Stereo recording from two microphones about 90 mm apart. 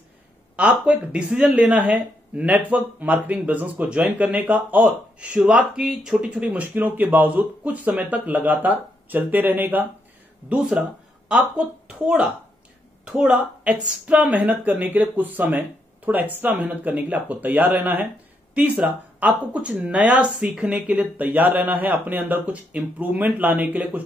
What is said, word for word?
आपको एक डिसीजन लेना है नेटवर्क मार्केटिंग बिजनेस को ज्वाइन करने का और शुरुआत की छोटी छोटी मुश्किलों के बावजूद कुछ समय तक लगातार चलते रहने का। दूसरा, आपको थोड़ा थोड़ा एक्स्ट्रा मेहनत करने के लिए कुछ समय थोड़ा एक्स्ट्रा मेहनत करने के लिए आपको तैयार रहना है। तीसरा, आपको कुछ नया सीखने के लिए तैयार रहना है, अपने अंदर कुछ इंप्रूवमेंट लाने के लिए, कुछ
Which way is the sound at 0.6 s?
15° right (ahead or behind).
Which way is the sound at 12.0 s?
15° right (ahead or behind).